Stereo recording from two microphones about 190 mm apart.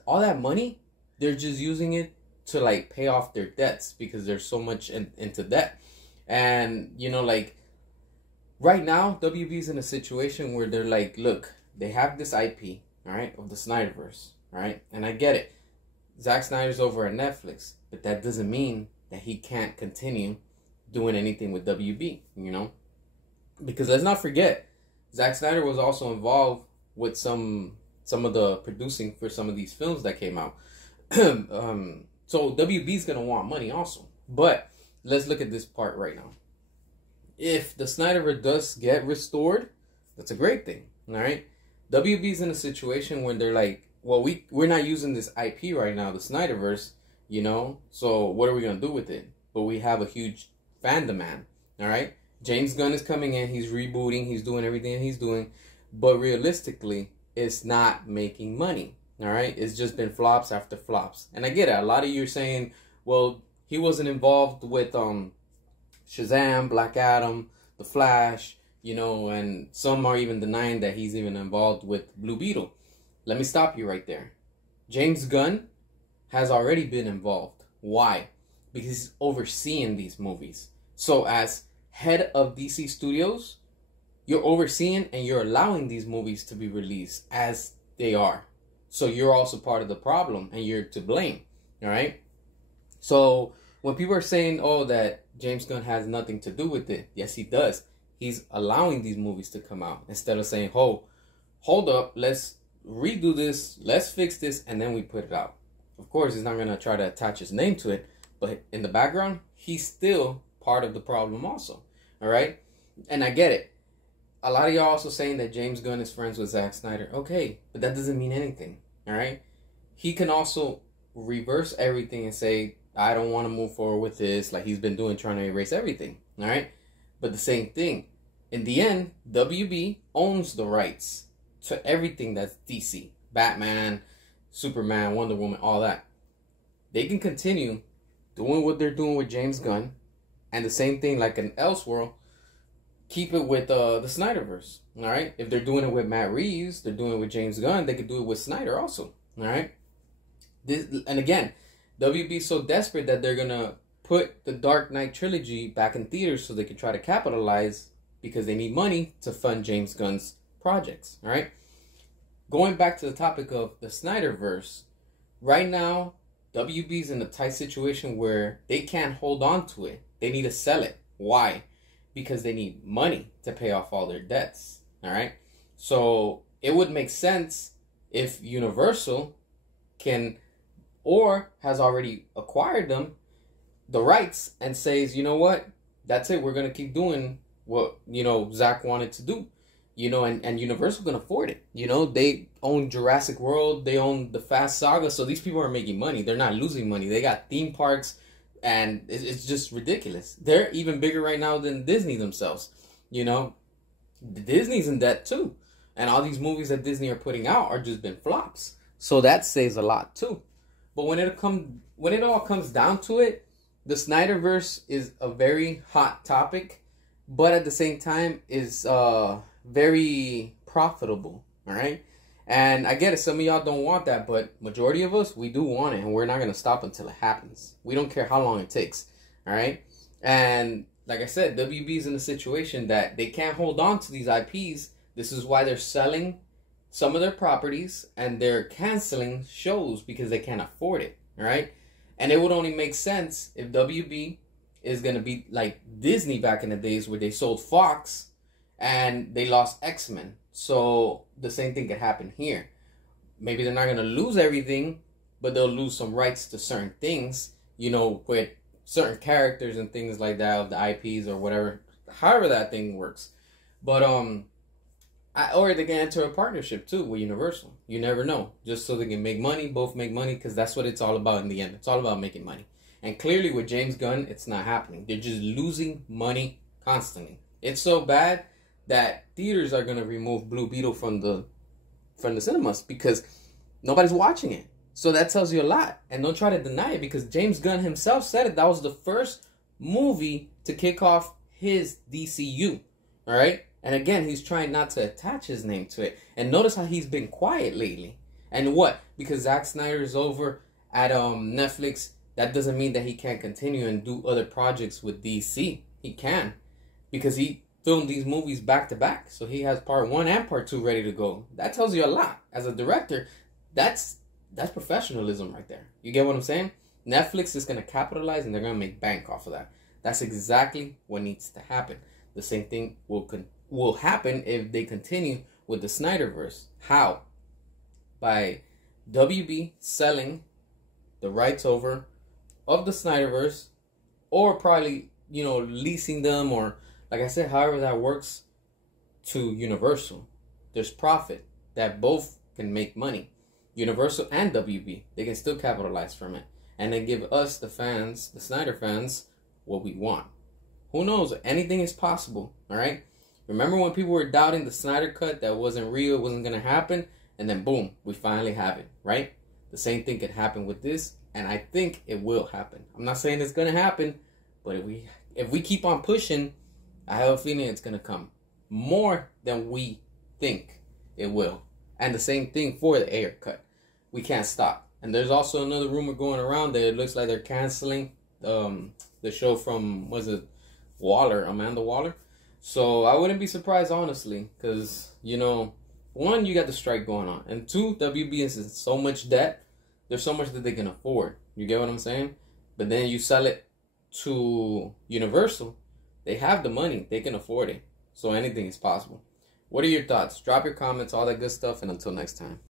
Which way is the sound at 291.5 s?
80° left.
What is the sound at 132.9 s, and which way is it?
Speech, 30° left (ahead or behind).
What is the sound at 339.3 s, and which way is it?
Speech, 70° left (ahead or behind).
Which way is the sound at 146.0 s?
65° left (ahead or behind).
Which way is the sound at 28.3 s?
30° left (ahead or behind).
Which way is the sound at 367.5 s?
30° left (ahead or behind).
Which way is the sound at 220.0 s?
65° left (ahead or behind).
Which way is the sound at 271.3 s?
75° left (ahead or behind).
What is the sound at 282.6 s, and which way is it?
Speech, 55° left (ahead or behind).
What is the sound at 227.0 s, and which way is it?
Speech, 25° left (ahead or behind).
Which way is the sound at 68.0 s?
60° left (ahead or behind).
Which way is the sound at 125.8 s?
25° left (ahead or behind).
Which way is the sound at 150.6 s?
30° left (ahead or behind).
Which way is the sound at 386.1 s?
30° left (ahead or behind).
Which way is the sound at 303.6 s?
30° left (ahead or behind).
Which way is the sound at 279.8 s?
25° left (ahead or behind).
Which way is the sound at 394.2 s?
30° left (ahead or behind).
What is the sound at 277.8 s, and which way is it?
Speech, 30° left (ahead or behind).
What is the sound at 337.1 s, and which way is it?
Speech, 30° left (ahead or behind).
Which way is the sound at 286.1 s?
70° left (ahead or behind).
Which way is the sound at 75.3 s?
25° left (ahead or behind).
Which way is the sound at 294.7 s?
70° left (ahead or behind).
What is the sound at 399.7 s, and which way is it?
Speech, 30° left (ahead or behind).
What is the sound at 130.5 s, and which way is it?
Speech, 30° left (ahead or behind).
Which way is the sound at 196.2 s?
35° left (ahead or behind).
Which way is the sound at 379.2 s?
30° left (ahead or behind).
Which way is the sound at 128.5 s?
75° left (ahead or behind).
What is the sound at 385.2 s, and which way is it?
Speech, 90° left.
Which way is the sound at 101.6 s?
25° left (ahead or behind).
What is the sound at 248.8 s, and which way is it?
Speech, 30° left (ahead or behind).